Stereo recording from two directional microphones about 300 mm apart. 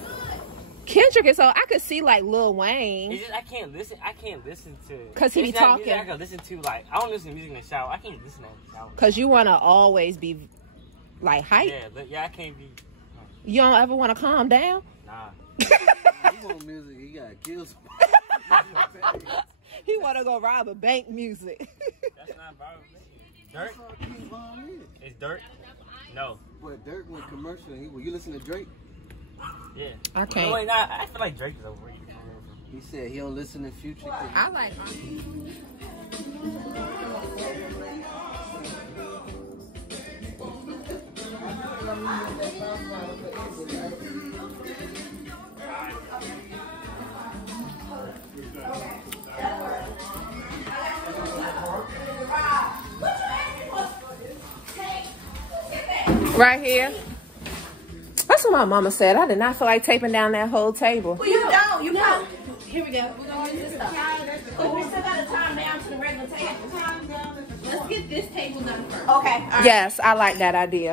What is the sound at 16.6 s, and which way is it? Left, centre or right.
Speech, centre.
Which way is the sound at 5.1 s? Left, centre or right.
Right.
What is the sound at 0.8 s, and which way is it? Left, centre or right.
A woman's voice, right.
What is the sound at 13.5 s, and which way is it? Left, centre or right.
A woman's voice, right.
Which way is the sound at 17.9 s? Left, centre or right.
Right.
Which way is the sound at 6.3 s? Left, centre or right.
Centre.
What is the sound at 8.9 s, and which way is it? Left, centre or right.
A woman's voice, right.